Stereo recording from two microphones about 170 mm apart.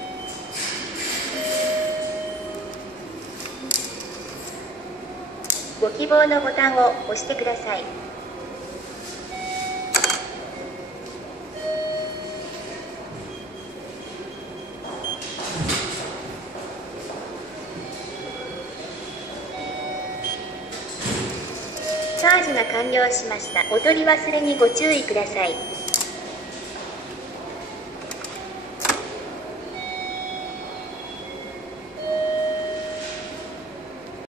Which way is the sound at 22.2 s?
25° left (ahead or behind).